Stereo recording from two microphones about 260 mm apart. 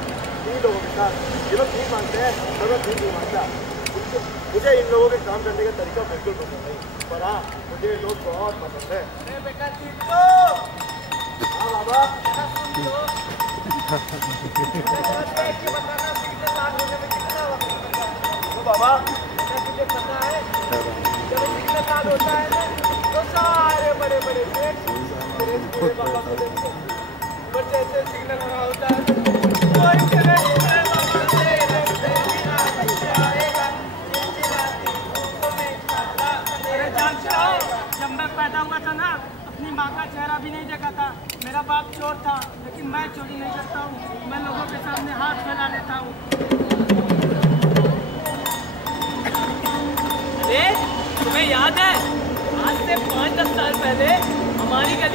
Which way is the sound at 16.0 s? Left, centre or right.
Centre.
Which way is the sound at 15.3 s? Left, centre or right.
Centre.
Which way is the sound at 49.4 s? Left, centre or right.
Centre.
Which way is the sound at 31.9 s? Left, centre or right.
Centre.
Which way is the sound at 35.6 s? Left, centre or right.
Centre.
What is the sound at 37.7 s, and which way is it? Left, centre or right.
Speech, centre.